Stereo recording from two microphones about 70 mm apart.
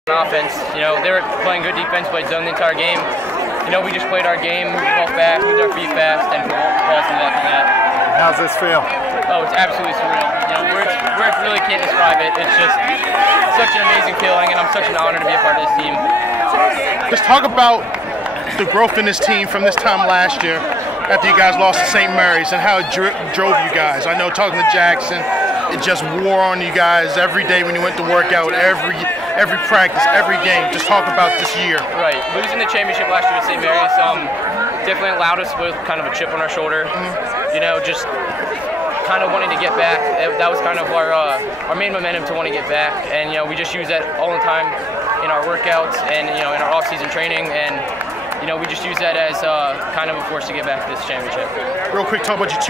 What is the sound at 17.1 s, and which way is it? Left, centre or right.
Speech, centre.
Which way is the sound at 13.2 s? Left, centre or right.
Right.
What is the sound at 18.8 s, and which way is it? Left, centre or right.
Speech, centre.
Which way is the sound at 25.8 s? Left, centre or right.
Centre.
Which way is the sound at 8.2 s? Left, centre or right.
Left.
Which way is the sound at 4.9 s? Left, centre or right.
Centre.